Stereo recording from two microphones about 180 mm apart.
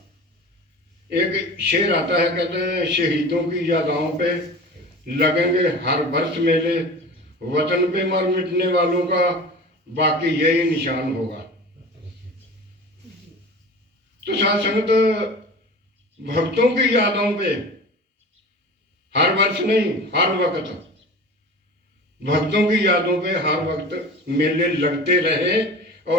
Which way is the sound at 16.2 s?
65° right (ahead or behind).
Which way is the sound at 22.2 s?
65° right (ahead or behind).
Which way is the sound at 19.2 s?
65° right (ahead or behind).